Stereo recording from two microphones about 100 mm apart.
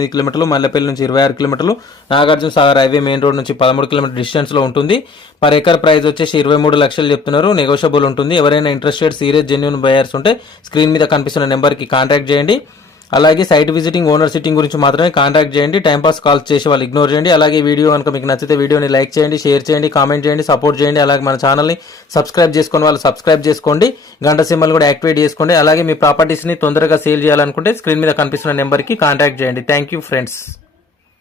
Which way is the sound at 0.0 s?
40° left (ahead or behind).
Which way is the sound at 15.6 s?
50° left (ahead or behind).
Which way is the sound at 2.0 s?
55° left (ahead or behind).